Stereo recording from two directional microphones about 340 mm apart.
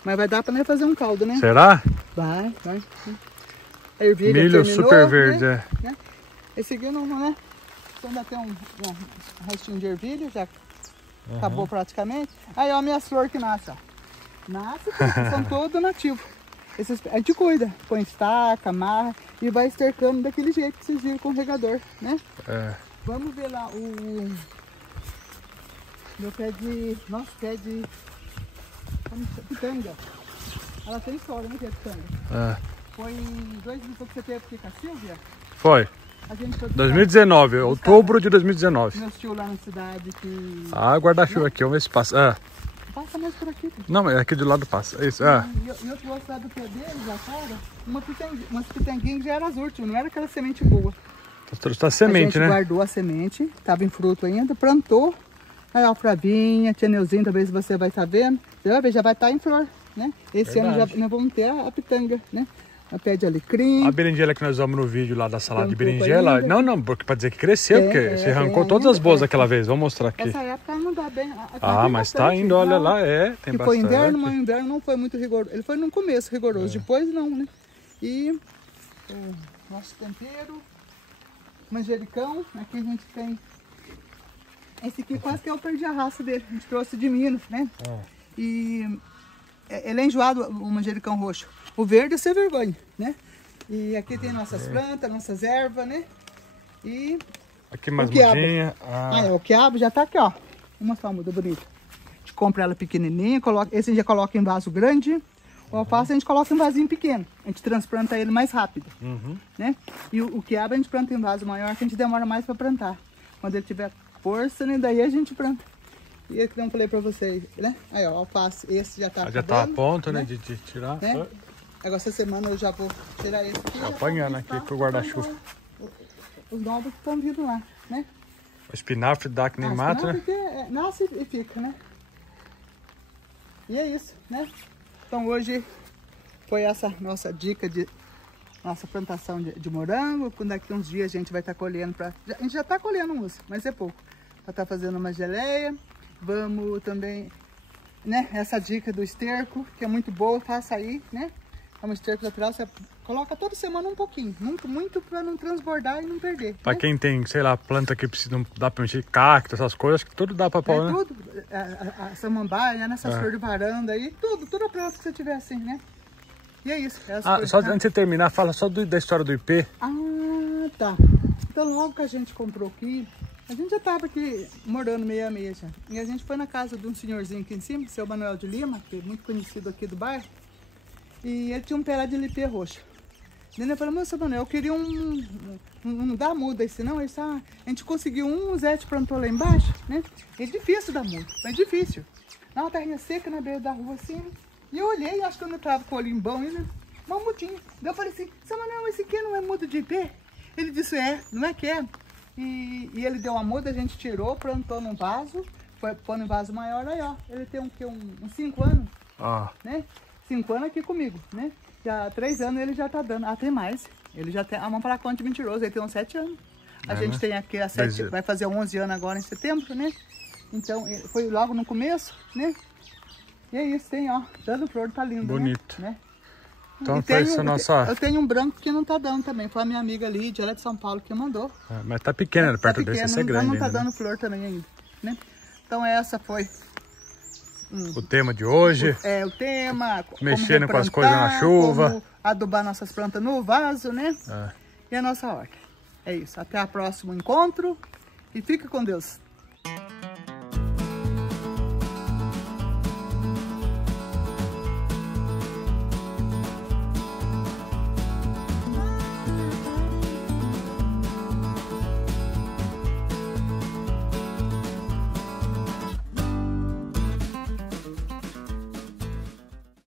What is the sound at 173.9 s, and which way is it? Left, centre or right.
Speech, centre.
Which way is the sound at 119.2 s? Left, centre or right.
Centre.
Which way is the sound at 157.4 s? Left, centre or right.
Centre.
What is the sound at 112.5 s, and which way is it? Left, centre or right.
Speech, centre.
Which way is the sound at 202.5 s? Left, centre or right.
Centre.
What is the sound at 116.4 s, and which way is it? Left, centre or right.
Chopping, left.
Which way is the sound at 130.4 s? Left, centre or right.
Centre.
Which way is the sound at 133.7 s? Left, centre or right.
Centre.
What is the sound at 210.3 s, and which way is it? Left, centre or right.
Speech, centre.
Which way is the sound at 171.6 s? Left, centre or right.
Centre.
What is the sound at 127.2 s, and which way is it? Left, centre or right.
Speech, centre.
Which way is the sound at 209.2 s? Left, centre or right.
Centre.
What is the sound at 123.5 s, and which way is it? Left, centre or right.
Speech, centre.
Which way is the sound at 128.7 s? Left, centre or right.
Centre.